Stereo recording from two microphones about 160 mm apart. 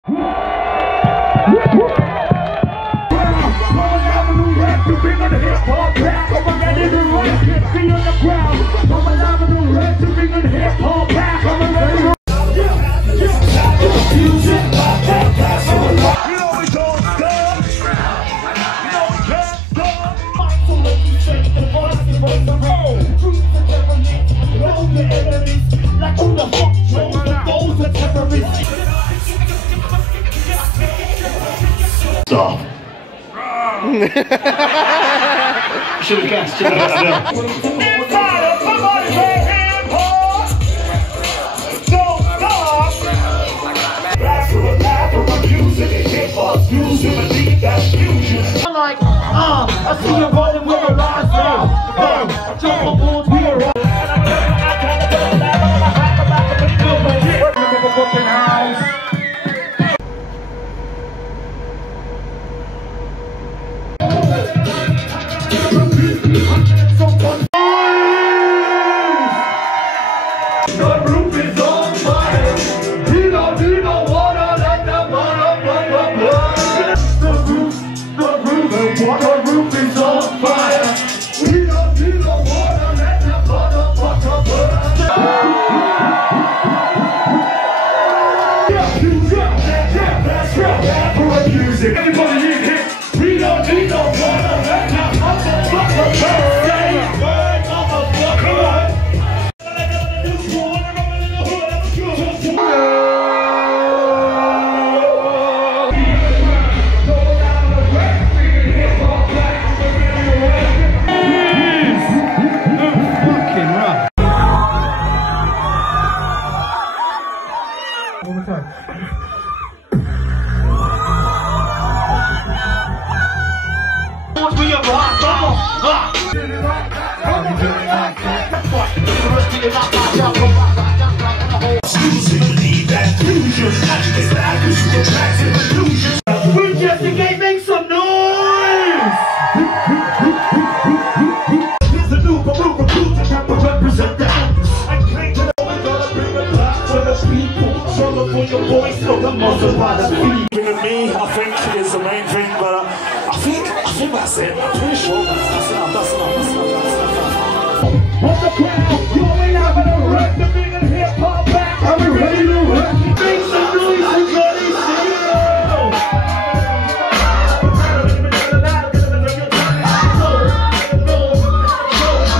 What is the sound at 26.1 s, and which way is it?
Music, 30° left (ahead or behind).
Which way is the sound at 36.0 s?
5° right (ahead or behind).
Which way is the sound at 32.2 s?
5° right (ahead or behind).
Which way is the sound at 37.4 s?
35° left (ahead or behind).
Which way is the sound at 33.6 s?
Centre (ahead or behind).